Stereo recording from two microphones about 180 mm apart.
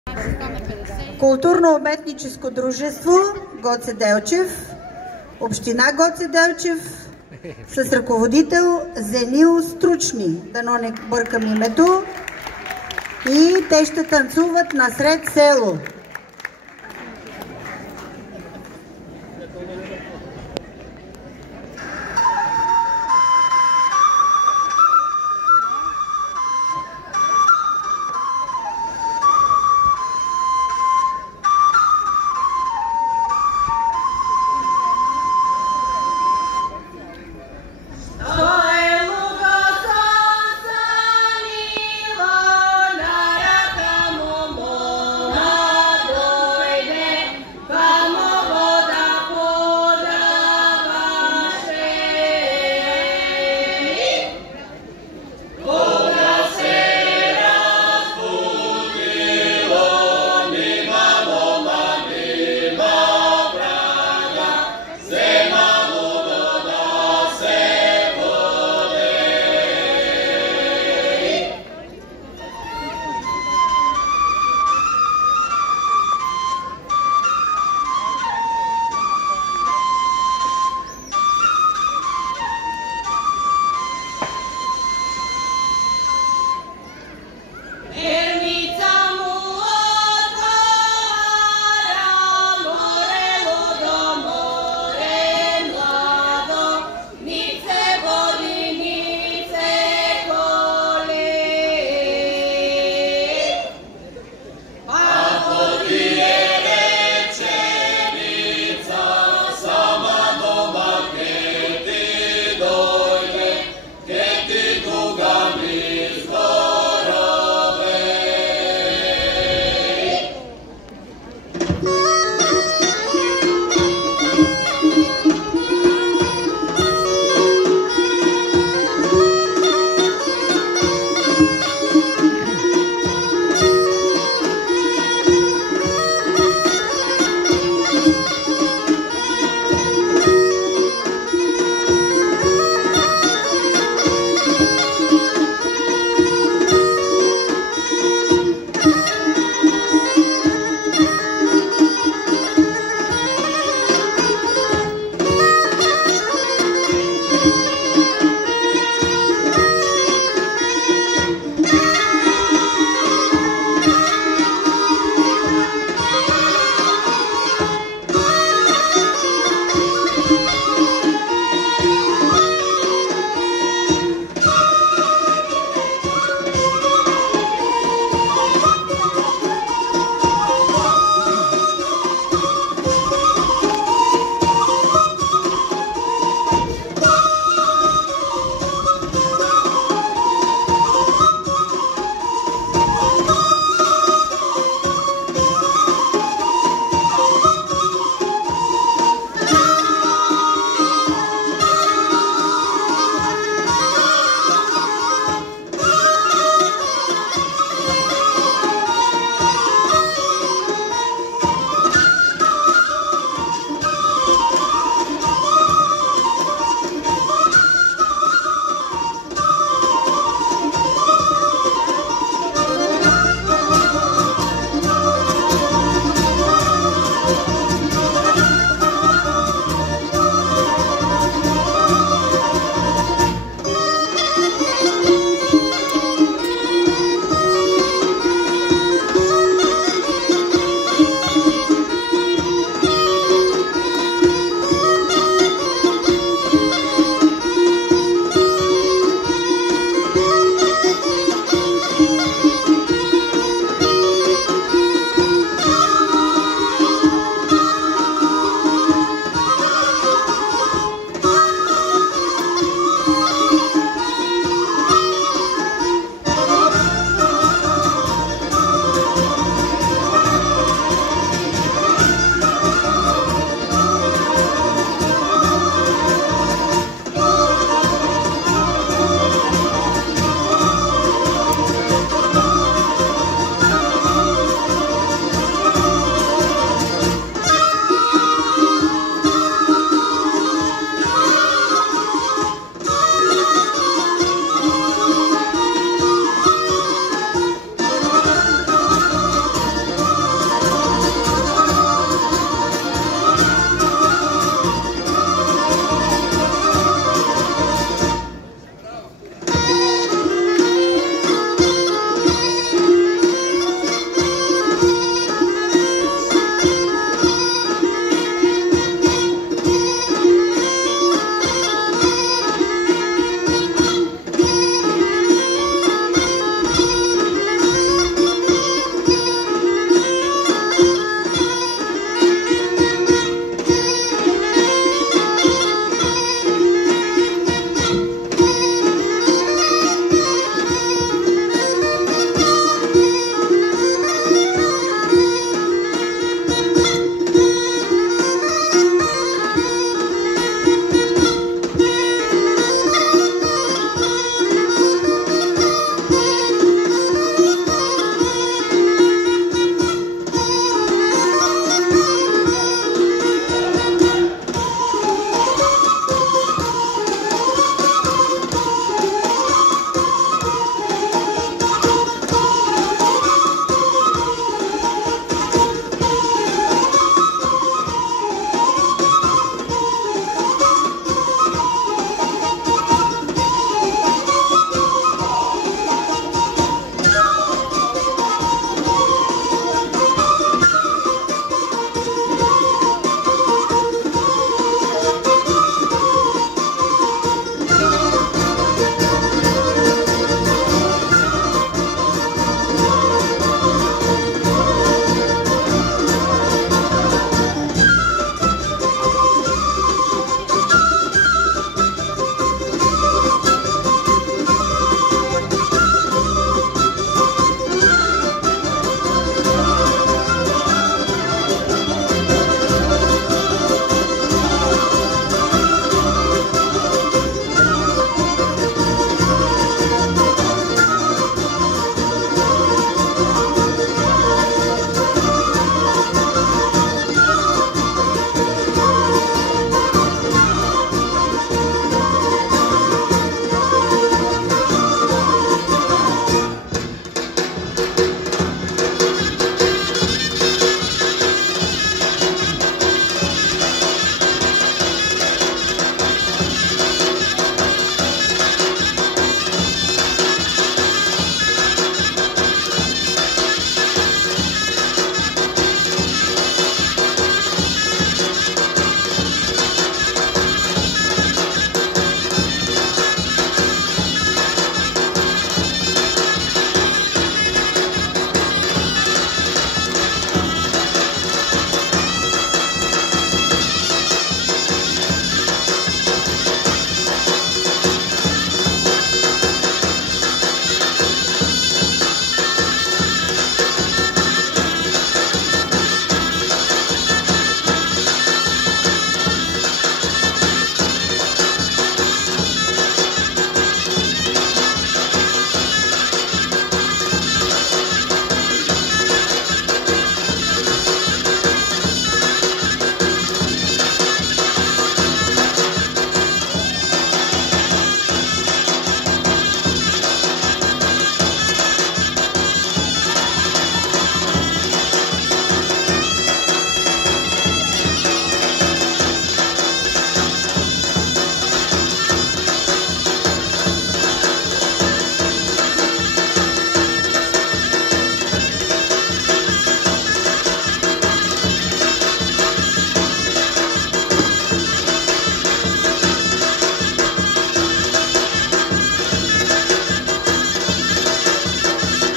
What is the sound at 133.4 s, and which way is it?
Bagpipes, 40° right (ahead or behind).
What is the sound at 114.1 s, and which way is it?
Chant, 40° right (ahead or behind).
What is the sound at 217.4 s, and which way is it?
Music, 40° right (ahead or behind).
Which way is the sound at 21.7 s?
45° right (ahead or behind).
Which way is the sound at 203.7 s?
40° right (ahead or behind).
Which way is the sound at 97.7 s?
40° right (ahead or behind).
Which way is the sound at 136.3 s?
45° right (ahead or behind).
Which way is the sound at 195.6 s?
40° right (ahead or behind).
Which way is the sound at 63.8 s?
45° right (ahead or behind).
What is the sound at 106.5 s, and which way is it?
Choir, 35° right (ahead or behind).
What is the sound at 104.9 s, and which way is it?
Chant, 40° right (ahead or behind).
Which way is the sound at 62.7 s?
45° right (ahead or behind).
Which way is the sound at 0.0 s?
25° right (ahead or behind).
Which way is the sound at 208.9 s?
40° right (ahead or behind).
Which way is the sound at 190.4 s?
40° right (ahead or behind).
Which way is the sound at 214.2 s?
40° right (ahead or behind).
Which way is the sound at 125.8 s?
45° right (ahead or behind).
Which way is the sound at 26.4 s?
45° right (ahead or behind).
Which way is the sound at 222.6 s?
40° right (ahead or behind).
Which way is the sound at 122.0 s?
40° right (ahead or behind).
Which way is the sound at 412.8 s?
40° right (ahead or behind).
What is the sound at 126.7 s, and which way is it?
Bagpipes, 40° right (ahead or behind).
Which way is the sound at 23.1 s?
50° right (ahead or behind).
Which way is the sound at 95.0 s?
40° right (ahead or behind).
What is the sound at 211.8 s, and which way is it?
Music, 40° right (ahead or behind).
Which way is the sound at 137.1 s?
40° right (ahead or behind).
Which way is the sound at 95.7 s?
40° right (ahead or behind).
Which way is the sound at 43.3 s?
45° right (ahead or behind).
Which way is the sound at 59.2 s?
45° right (ahead or behind).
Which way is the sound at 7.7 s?
35° right (ahead or behind).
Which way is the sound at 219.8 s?
40° right (ahead or behind).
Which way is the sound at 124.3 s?
45° right (ahead or behind).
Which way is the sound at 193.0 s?
40° right (ahead or behind).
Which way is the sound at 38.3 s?
45° right (ahead or behind).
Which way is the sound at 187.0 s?
40° right (ahead or behind).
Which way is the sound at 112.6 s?
40° right (ahead or behind).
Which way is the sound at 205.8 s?
40° right (ahead or behind).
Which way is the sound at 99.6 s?
40° right (ahead or behind).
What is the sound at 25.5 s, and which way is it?
Music, 45° right (ahead or behind).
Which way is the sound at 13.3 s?
35° right (ahead or behind).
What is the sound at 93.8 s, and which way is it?
Music, 40° right (ahead or behind).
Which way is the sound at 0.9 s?
30° right (ahead or behind).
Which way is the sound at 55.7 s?
40° right (ahead or behind).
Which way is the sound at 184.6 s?
40° right (ahead or behind).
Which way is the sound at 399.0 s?
40° right (ahead or behind).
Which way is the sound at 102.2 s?
40° right (ahead or behind).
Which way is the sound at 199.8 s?
40° right (ahead or behind).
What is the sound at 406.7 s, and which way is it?
Music, 40° right (ahead or behind).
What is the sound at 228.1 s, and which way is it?
Music, 40° right (ahead or behind).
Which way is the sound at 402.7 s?
40° right (ahead or behind).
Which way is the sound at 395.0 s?
40° right (ahead or behind).